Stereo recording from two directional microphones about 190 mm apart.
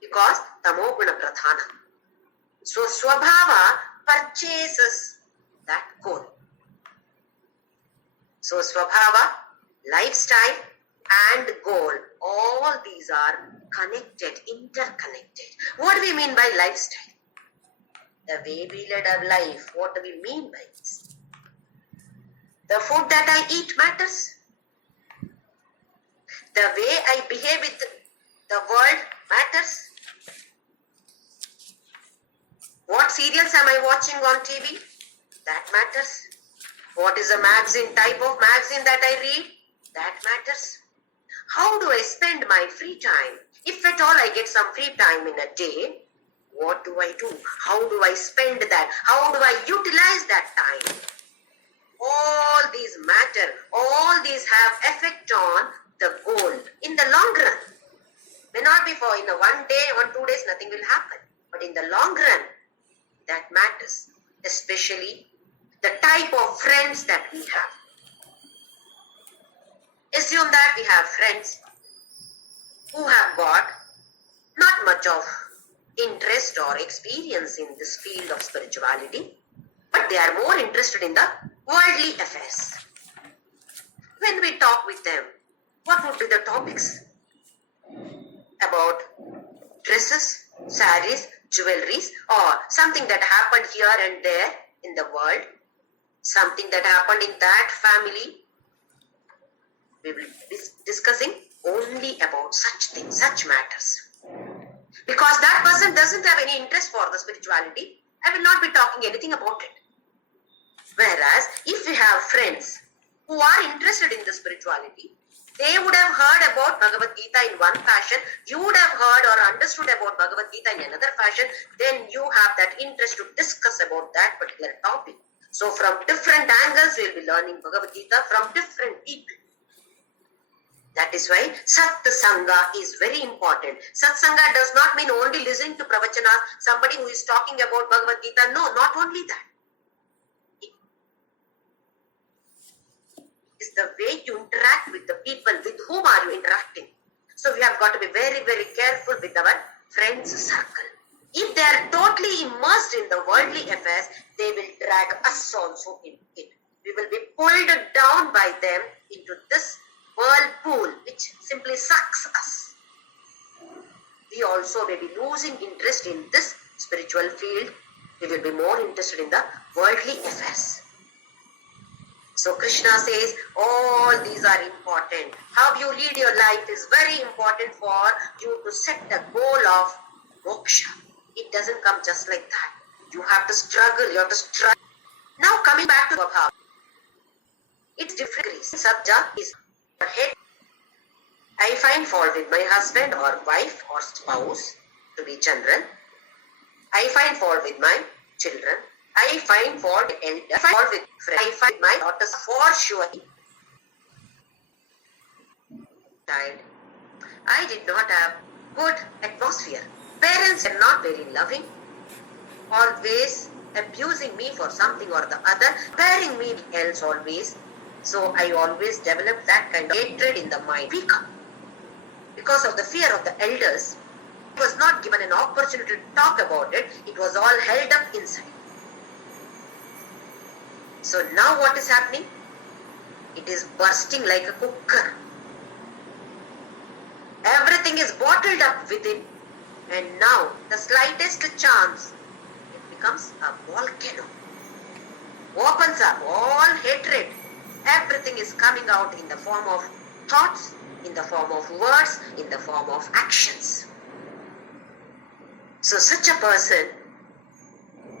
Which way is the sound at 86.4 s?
60° left (ahead or behind).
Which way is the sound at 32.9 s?
60° left (ahead or behind).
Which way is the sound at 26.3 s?
60° left (ahead or behind).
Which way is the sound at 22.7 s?
65° left (ahead or behind).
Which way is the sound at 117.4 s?
60° left (ahead or behind).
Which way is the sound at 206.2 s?
65° left (ahead or behind).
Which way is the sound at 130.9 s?
60° left (ahead or behind).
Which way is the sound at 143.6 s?
60° left (ahead or behind).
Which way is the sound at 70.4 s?
60° left (ahead or behind).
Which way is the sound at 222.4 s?
60° left (ahead or behind).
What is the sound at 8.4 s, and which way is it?
Speech, 60° left (ahead or behind).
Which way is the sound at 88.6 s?
60° left (ahead or behind).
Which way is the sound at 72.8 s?
60° left (ahead or behind).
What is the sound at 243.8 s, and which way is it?
A woman's voice, 60° left (ahead or behind).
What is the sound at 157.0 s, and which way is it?
Speech, 60° left (ahead or behind).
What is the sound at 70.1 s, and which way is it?
Speech, 60° left (ahead or behind).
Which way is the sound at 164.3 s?
60° left (ahead or behind).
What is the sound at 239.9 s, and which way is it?
A woman's voice, 60° left (ahead or behind).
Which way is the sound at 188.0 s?
60° left (ahead or behind).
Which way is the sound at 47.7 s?
60° left (ahead or behind).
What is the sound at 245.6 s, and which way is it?
A woman's voice, 60° left (ahead or behind).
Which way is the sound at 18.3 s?
60° left (ahead or behind).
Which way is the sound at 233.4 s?
60° left (ahead or behind).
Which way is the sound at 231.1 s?
60° left (ahead or behind).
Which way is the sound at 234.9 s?
60° left (ahead or behind).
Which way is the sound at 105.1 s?
60° left (ahead or behind).